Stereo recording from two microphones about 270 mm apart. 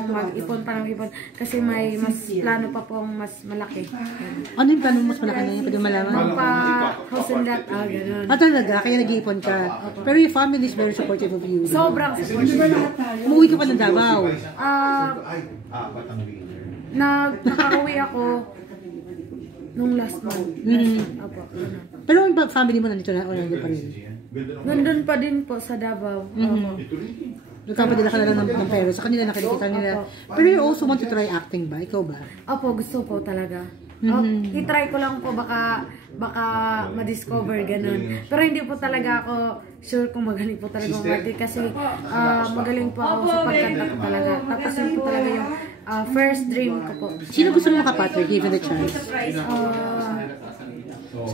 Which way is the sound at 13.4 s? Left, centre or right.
Centre.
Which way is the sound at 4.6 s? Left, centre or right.
Centre.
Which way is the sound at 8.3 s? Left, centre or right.
Centre.